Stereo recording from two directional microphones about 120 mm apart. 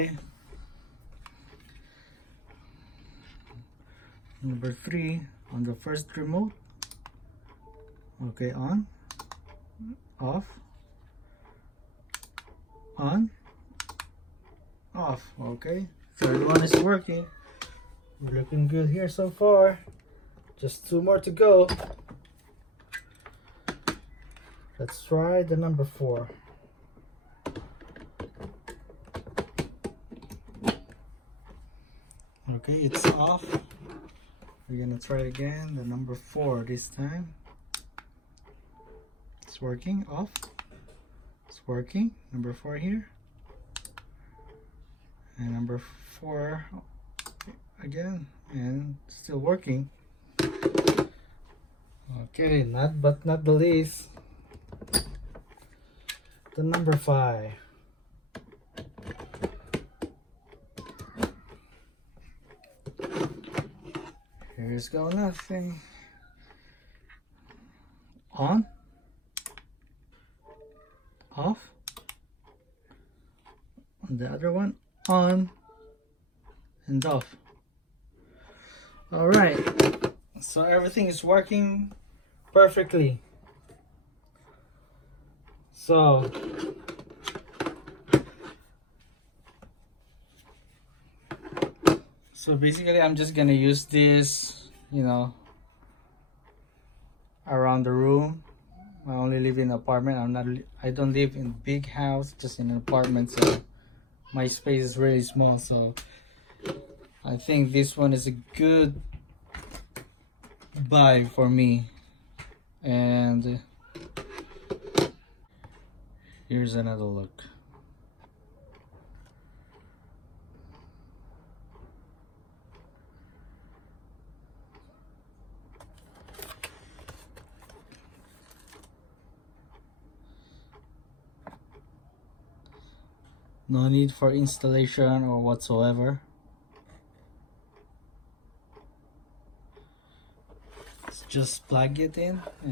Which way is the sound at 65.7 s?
30° right (ahead or behind).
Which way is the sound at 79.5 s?
5° right (ahead or behind).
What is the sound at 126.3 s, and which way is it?
Printer, 5° left (ahead or behind).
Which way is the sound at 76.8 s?
10° right (ahead or behind).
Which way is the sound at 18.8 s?
35° left (ahead or behind).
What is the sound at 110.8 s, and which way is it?
Speech, 65° left (ahead or behind).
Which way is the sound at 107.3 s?
45° left (ahead or behind).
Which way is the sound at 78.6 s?
30° right (ahead or behind).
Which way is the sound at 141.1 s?
75° left (ahead or behind).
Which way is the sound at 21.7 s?
Centre (ahead or behind).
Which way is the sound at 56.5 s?
50° left (ahead or behind).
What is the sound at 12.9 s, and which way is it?
Speech, 20° right (ahead or behind).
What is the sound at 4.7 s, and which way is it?
Speech, 15° right (ahead or behind).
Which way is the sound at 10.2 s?
20° right (ahead or behind).